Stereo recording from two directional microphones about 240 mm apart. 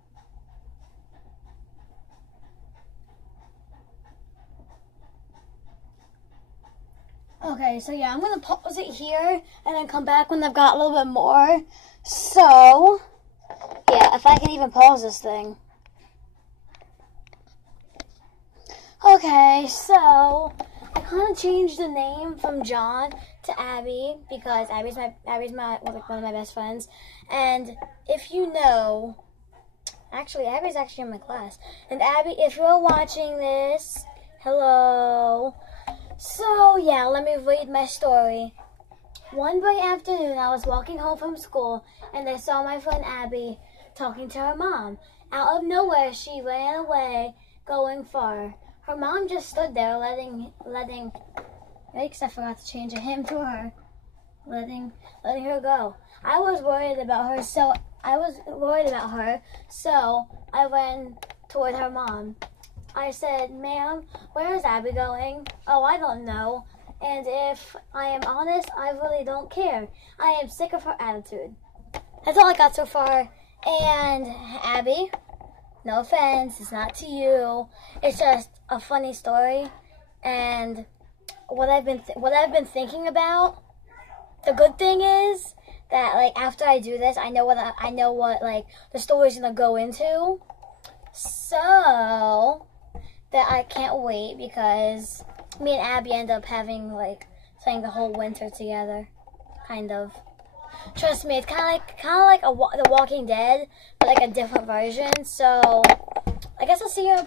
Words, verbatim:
Okay, so yeah, I'm going to pause it here and then come back when I've got a little bit more. So, yeah, if I can even pause this thing. Okay, so I kind of changed the name from John to Abby because Abby's my Abby's my one of my best friends. And if you know, actually, Abby's actually in my class. And Abby, if you're watching this, hello. So, yeah, let me read my story. One bright afternoon, I was walking home from school, and I saw my friend Abby talking to her mom. Out of nowhere, she ran away, going far. Her mom just stood there, letting, letting, because I forgot to change a him to her, letting, letting her go. I was worried about her, so I was worried about her, so I ran toward her mom. I said, "Ma'am, where is Abby going?" "Oh, I don't know. And if I am honest, I really don't care. I am sick of her attitude." That's all I got so far. And Abby, no offense, it's not to you. It's just a funny story. And what I've been th what I've been thinking about. The good thing is that like after I do this, I know what I, I know what like the story's gonna go into. So that I can't wait because me and Abby end up having like playing the whole winter together, kind of. Trust me, it's kind of like kind of like a The Walking Dead, but like a different version. So I guess I'll see you.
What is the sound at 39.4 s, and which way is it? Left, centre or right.
A woman's voice, right.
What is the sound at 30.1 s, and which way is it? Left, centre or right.
A woman's voice, right.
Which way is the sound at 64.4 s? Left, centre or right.
Right.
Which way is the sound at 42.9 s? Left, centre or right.
Right.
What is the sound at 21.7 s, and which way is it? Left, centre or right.
A woman's voice, right.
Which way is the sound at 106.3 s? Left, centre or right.
Right.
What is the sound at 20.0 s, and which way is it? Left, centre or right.
A woman's voice, right.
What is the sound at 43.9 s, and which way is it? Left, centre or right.
Speech, right.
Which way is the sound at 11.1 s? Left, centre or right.
Right.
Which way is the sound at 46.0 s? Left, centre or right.
Right.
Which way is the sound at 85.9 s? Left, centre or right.
Right.